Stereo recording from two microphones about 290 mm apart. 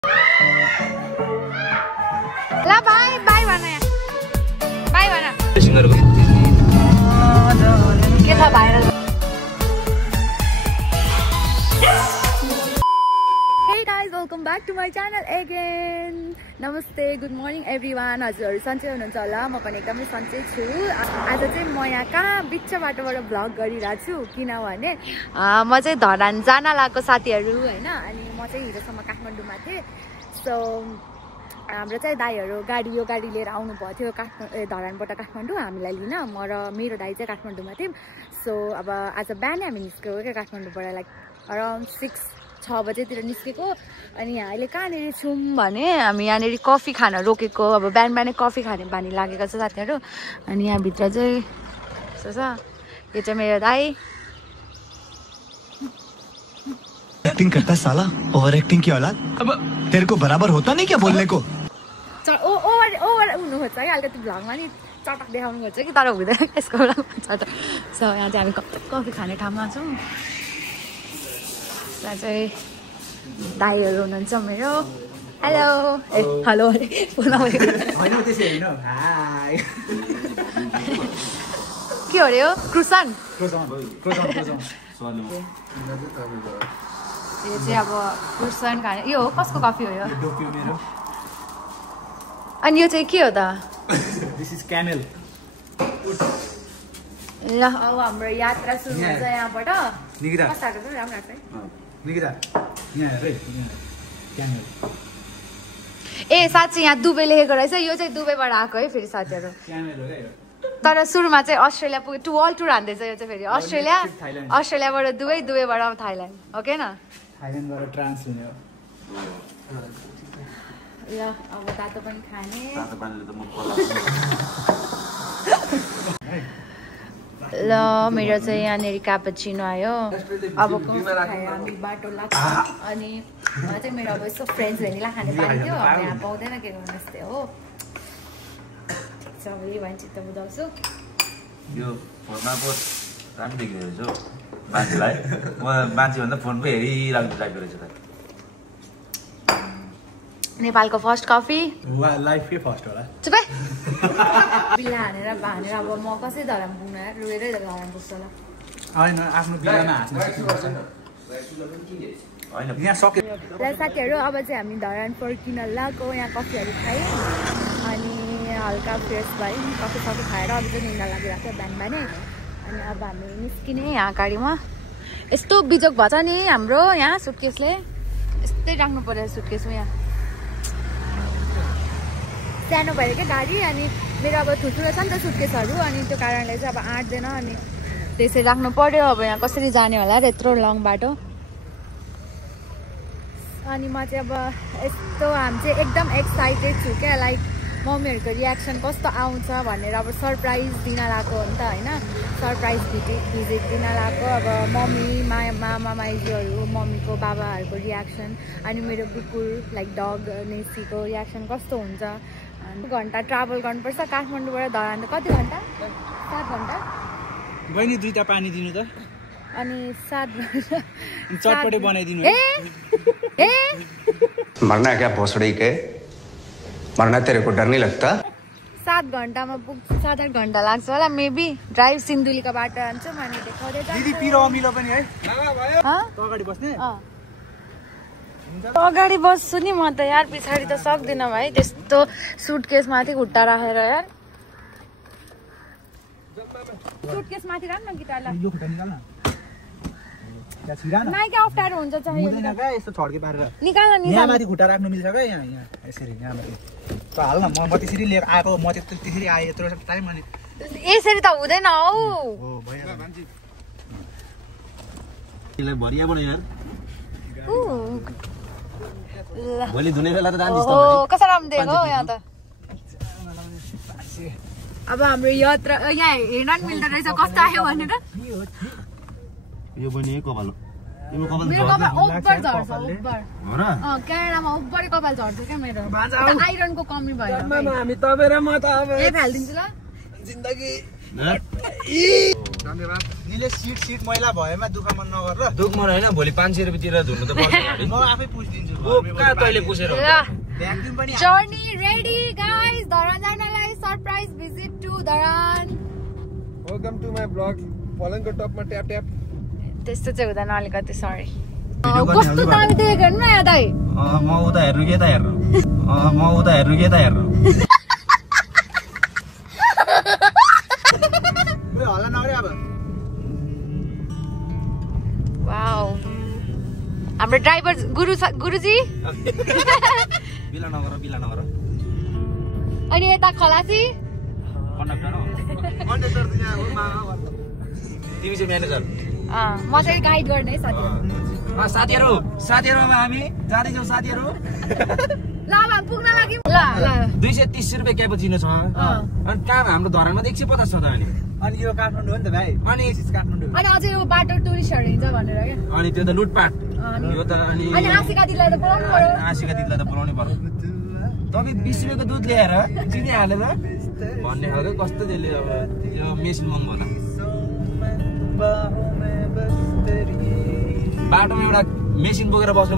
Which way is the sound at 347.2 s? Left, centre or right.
Left.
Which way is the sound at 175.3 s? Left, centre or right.
Centre.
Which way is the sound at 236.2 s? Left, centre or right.
Right.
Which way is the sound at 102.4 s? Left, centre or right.
Left.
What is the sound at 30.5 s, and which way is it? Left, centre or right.
Speech, centre.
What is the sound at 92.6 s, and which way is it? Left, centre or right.
A woman's voice, centre.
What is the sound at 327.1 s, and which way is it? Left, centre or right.
Speech, centre.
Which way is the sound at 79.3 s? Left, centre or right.
Left.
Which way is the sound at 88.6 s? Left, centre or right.
Centre.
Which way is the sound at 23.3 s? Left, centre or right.
Centre.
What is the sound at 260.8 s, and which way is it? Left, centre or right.
A child's voice, centre.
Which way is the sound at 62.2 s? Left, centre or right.
Left.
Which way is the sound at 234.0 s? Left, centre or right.
Left.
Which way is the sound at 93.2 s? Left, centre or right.
Centre.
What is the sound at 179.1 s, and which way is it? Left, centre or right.
A woman's voice, centre.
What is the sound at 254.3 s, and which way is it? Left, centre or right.
Speech, left.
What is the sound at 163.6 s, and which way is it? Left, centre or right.
Speech, centre.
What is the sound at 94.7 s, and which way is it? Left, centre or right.
A woman's voice, centre.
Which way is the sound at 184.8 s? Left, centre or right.
Left.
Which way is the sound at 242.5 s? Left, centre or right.
Centre.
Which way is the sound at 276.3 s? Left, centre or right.
Centre.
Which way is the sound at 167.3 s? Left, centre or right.
Centre.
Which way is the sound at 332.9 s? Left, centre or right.
Centre.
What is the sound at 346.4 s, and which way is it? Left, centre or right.
Speech, centre.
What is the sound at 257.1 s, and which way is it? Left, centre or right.
Speech, left.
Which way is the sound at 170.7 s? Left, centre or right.
Left.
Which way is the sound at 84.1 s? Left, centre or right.
Centre.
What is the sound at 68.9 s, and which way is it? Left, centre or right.
Speech, centre.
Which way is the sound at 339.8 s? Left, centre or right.
Left.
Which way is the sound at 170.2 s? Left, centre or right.
Centre.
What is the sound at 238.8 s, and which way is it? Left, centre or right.
Speech, centre.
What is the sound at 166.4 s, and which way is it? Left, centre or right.
Speech, left.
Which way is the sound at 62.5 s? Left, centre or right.
Centre.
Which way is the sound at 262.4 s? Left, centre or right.
Left.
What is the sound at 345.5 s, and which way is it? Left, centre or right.
Speech, right.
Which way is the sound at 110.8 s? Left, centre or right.
Centre.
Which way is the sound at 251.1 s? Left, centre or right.
Centre.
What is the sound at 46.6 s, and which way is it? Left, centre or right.
Speech, centre.